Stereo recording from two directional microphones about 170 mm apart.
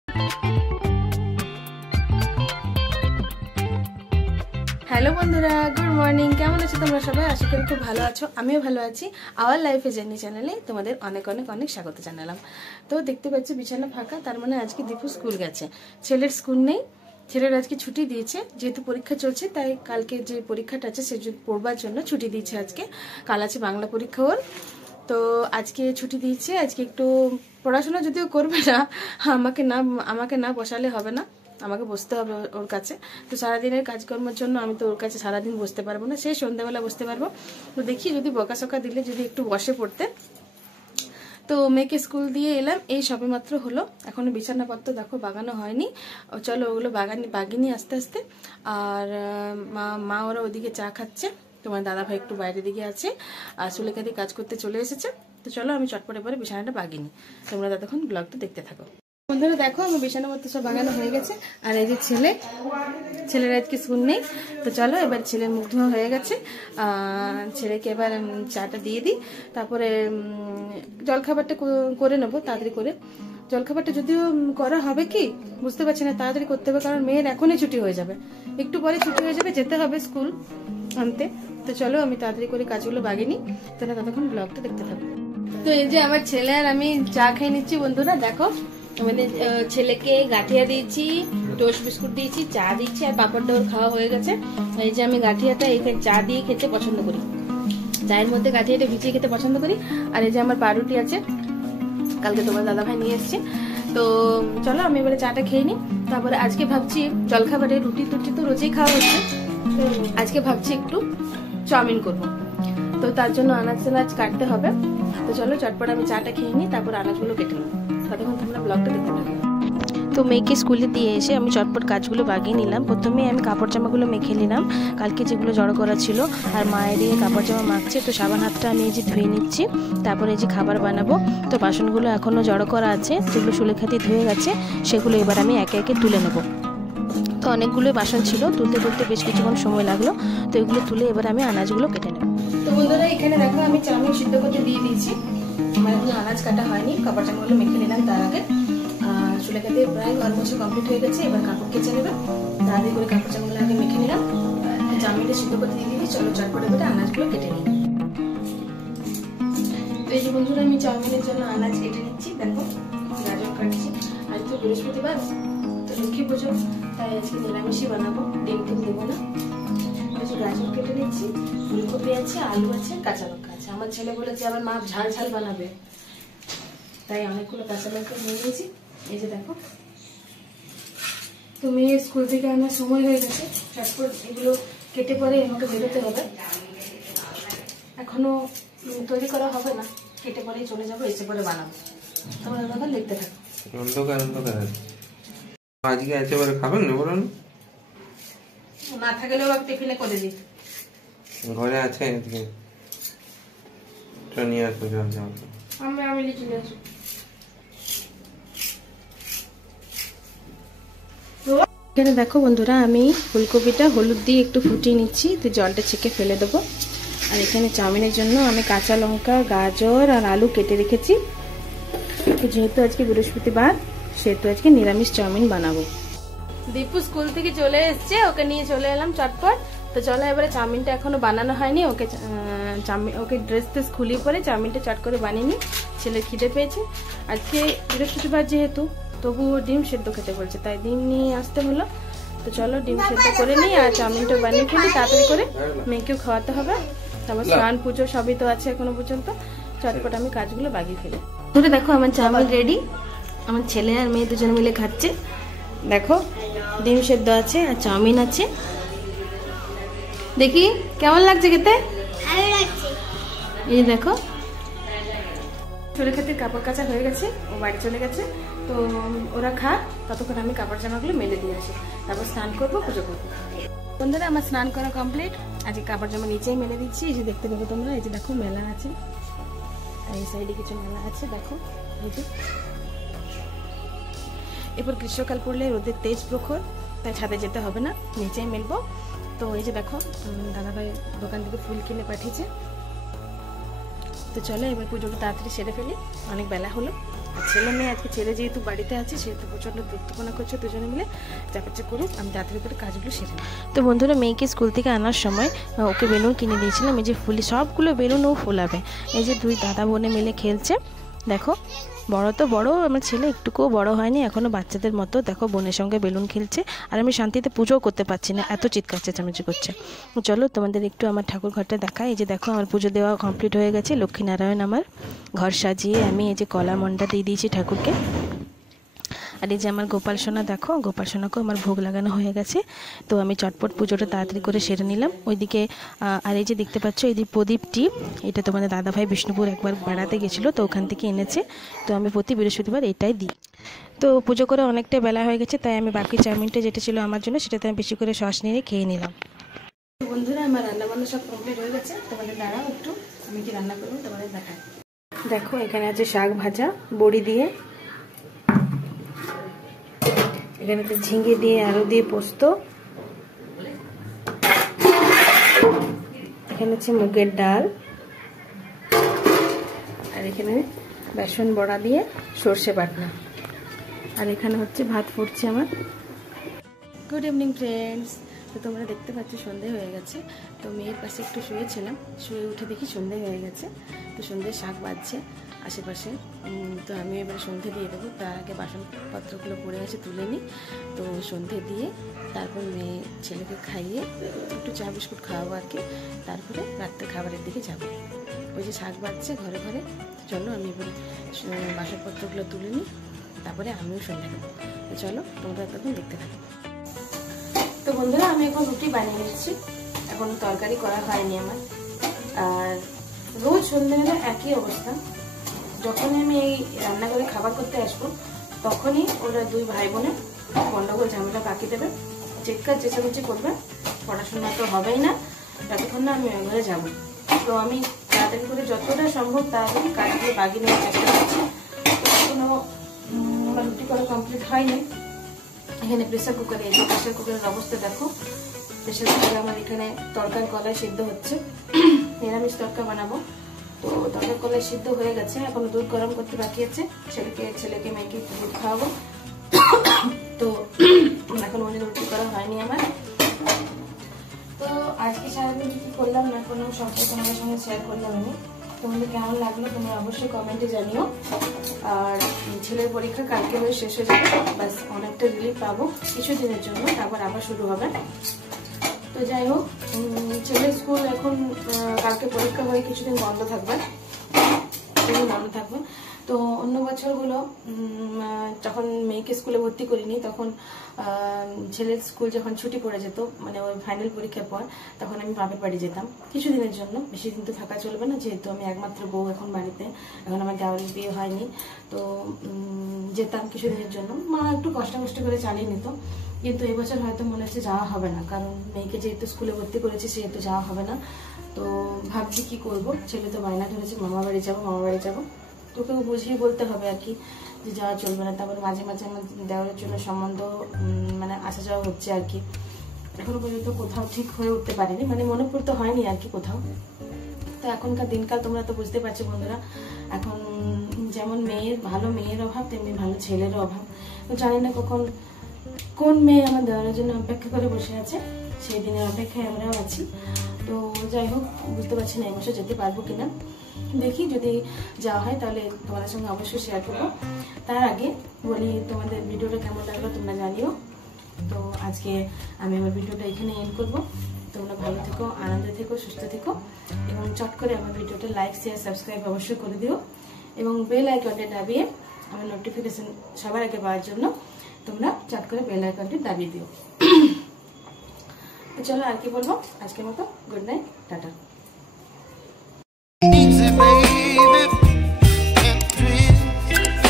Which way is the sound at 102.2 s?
Centre (ahead or behind).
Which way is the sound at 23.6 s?
Centre (ahead or behind).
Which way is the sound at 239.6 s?
Centre (ahead or behind).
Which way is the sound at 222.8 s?
15° left (ahead or behind).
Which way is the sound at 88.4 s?
25° right (ahead or behind).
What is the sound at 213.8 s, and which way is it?
A woman's voice, 5° left (ahead or behind).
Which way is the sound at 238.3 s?
Centre (ahead or behind).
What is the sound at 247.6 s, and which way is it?
A child's voice, 5° left (ahead or behind).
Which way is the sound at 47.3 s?
Centre (ahead or behind).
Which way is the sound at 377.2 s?
Centre (ahead or behind).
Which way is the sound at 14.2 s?
Centre (ahead or behind).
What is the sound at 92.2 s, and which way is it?
A woman's voice, 40° right (ahead or behind).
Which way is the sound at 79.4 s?
Centre (ahead or behind).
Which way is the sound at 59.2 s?
20° right (ahead or behind).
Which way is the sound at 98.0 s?
40° right (ahead or behind).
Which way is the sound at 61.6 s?
50° left (ahead or behind).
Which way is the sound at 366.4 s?
15° left (ahead or behind).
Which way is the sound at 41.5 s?
Centre (ahead or behind).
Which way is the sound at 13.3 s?
15° right (ahead or behind).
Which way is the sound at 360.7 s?
15° left (ahead or behind).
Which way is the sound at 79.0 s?
15° left (ahead or behind).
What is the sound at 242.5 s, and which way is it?
A child's voice, 5° left (ahead or behind).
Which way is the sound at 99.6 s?
10° right (ahead or behind).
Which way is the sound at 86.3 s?
Centre (ahead or behind).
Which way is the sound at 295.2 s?
Centre (ahead or behind).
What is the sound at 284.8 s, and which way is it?
A woman's voice, 5° right (ahead or behind).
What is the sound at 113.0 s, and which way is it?
Speech, centre (ahead or behind).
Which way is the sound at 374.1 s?
10° left (ahead or behind).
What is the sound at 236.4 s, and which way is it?
A child's voice, 5° left (ahead or behind).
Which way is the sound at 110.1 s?
Centre (ahead or behind).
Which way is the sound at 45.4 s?
5° right (ahead or behind).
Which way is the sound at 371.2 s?
15° left (ahead or behind).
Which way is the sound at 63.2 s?
5° left (ahead or behind).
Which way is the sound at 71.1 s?
Centre (ahead or behind).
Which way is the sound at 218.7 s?
5° left (ahead or behind).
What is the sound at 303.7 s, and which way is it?
A woman's voice, centre (ahead or behind).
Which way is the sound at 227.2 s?
5° right (ahead or behind).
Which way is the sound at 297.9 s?
5° left (ahead or behind).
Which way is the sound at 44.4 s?
20° right (ahead or behind).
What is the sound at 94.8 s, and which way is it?
A woman's voice, 30° right (ahead or behind).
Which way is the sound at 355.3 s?
15° left (ahead or behind).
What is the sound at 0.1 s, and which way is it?
Music, centre (ahead or behind).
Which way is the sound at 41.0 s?
5° left (ahead or behind).